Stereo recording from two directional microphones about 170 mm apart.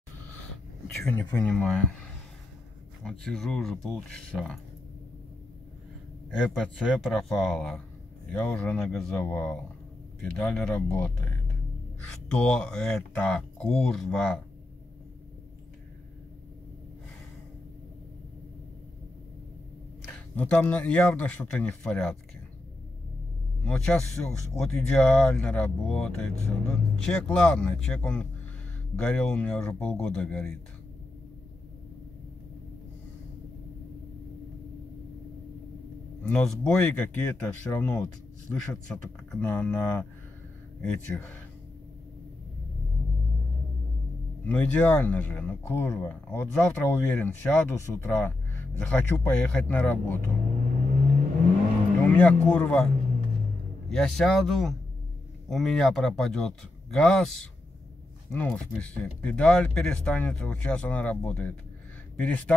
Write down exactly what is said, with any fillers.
Ничего не понимаю. Вот сижу уже полчаса. ЭПЦ пропала. Я уже нагазовал. Педаль работает. Что это, курва? Ну там явно что-то не в порядке. Но сейчас все вот идеально работает. Все. Ну, чек, ладно, чек он горел, у меня уже полгода горит. Но сбои какие-то все равно вот слышатся только на, на этих. Ну идеально же, ну курва. Вот завтра уверен, сяду с утра, захочу поехать на работу. И у меня курва, я сяду, у меня пропадет газ, ну в смысле педаль перестанет, вот сейчас она работает, перестанет.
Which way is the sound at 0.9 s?
15° left (ahead or behind).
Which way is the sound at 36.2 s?
10° left (ahead or behind).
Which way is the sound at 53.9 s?
Centre (ahead or behind).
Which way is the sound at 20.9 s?
10° left (ahead or behind).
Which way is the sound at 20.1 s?
10° left (ahead or behind).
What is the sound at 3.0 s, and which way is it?
Speech, centre (ahead or behind).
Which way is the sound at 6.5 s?
Centre (ahead or behind).